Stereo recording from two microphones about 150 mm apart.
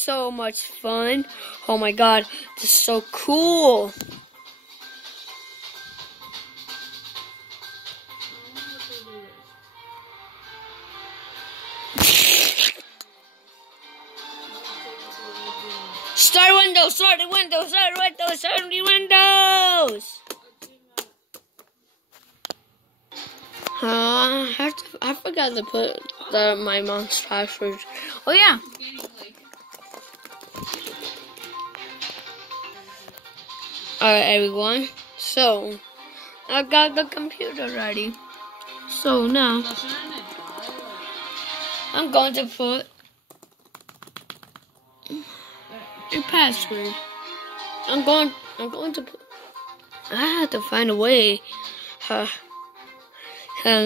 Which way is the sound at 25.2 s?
40° left (ahead or behind).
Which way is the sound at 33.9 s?
20° left (ahead or behind).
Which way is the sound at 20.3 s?
5° left (ahead or behind).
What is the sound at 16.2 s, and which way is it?
Music, 25° left (ahead or behind).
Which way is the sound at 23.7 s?
20° left (ahead or behind).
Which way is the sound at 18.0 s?
10° left (ahead or behind).